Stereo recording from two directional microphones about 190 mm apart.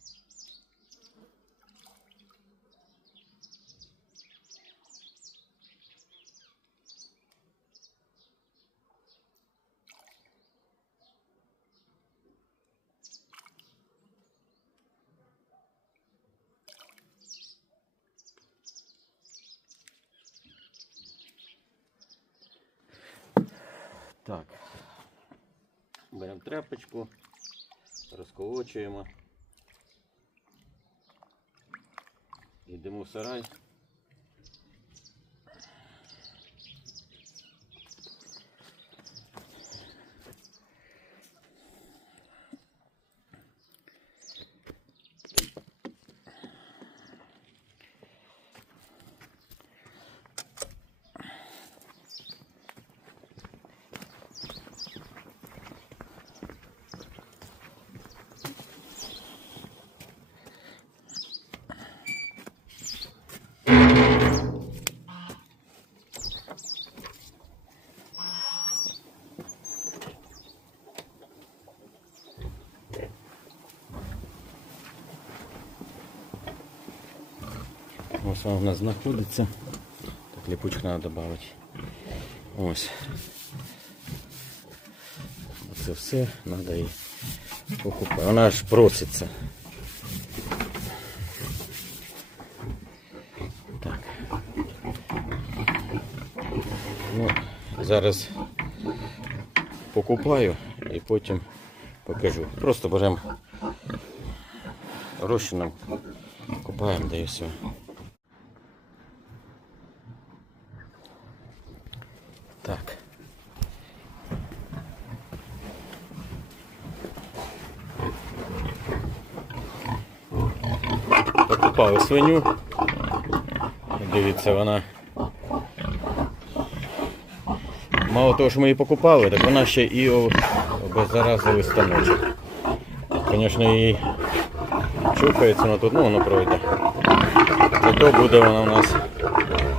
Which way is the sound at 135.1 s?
15° left (ahead or behind).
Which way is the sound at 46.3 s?
15° left (ahead or behind).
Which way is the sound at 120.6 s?
25° right (ahead or behind).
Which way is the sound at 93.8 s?
5° left (ahead or behind).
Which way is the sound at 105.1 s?
5° right (ahead or behind).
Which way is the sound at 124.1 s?
Centre (ahead or behind).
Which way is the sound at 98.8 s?
Centre (ahead or behind).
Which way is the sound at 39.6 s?
40° left (ahead or behind).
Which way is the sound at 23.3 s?
10° right (ahead or behind).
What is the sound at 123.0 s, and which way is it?
Pig, 25° left (ahead or behind).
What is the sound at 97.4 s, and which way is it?
Drawer open or close, centre (ahead or behind).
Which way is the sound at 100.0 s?
Centre (ahead or behind).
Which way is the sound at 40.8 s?
50° left (ahead or behind).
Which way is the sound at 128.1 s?
Centre (ahead or behind).